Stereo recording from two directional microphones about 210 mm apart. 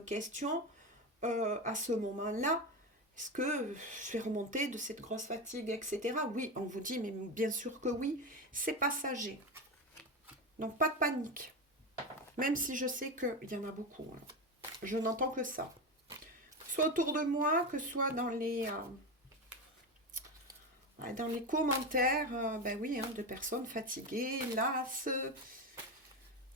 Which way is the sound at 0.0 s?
35° right (ahead or behind).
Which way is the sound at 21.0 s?
40° right (ahead or behind).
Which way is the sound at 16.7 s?
40° right (ahead or behind).